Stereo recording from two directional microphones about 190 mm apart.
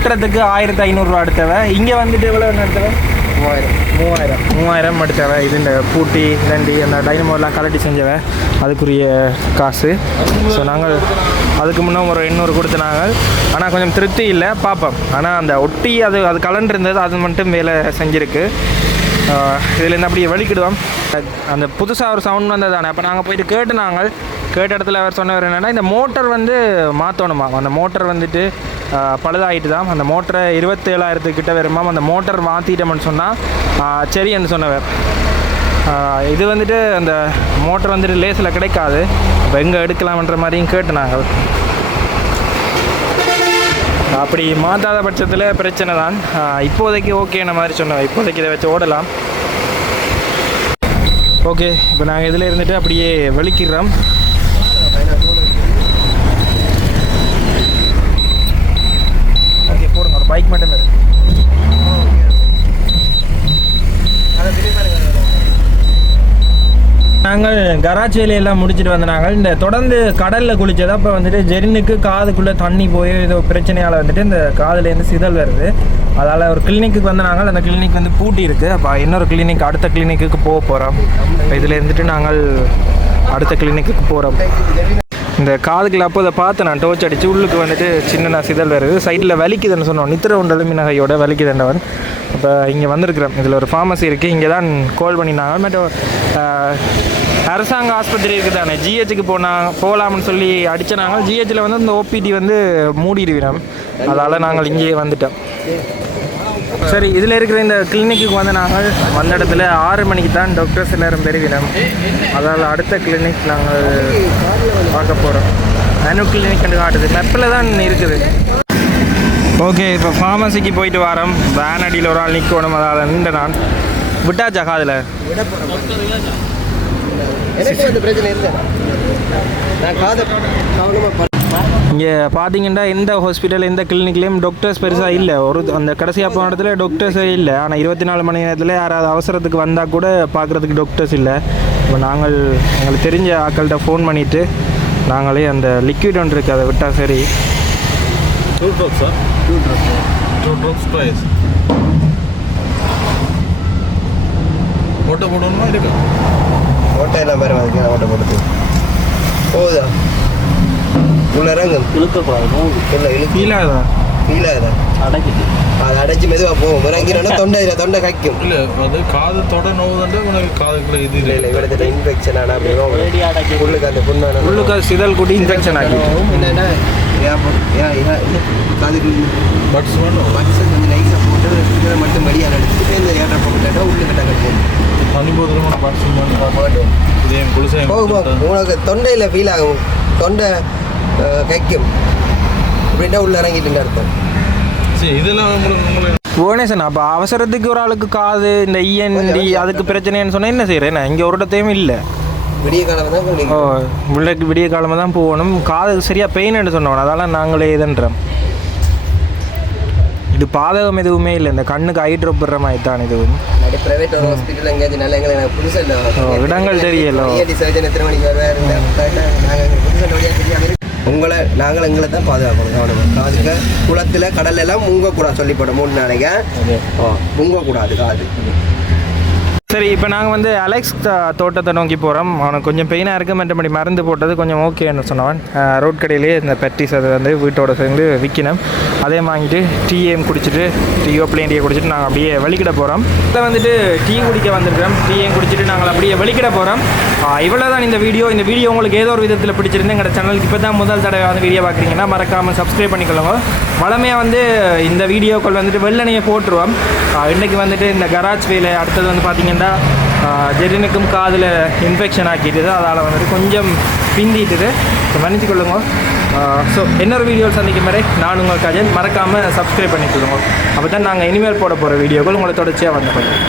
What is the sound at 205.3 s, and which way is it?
Speech, 10° right (ahead or behind).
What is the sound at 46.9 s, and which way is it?
Speech, 5° right (ahead or behind).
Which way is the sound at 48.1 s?
20° right (ahead or behind).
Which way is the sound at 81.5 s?
Centre (ahead or behind).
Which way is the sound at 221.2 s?
70° left (ahead or behind).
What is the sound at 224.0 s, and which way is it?
Speech, 70° left (ahead or behind).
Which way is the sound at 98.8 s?
10° right (ahead or behind).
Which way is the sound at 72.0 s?
5° left (ahead or behind).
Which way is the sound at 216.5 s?
10° right (ahead or behind).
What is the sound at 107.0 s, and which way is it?
Speech, 15° left (ahead or behind).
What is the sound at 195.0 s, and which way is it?
Speech, 60° left (ahead or behind).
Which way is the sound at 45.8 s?
15° right (ahead or behind).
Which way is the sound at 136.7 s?
20° right (ahead or behind).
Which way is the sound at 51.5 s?
25° right (ahead or behind).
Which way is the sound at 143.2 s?
15° right (ahead or behind).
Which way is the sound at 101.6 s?
25° right (ahead or behind).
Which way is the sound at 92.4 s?
20° right (ahead or behind).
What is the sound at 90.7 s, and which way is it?
Speech, 5° right (ahead or behind).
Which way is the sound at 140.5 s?
30° right (ahead or behind).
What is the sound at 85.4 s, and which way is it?
Speech, centre (ahead or behind).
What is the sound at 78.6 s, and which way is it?
Speech, 5° left (ahead or behind).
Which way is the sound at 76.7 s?
5° left (ahead or behind).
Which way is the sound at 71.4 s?
5° right (ahead or behind).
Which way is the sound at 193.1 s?
30° left (ahead or behind).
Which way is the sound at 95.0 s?
20° right (ahead or behind).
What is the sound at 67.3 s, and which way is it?
Speech, 10° right (ahead or behind).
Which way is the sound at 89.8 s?
20° right (ahead or behind).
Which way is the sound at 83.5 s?
Centre (ahead or behind).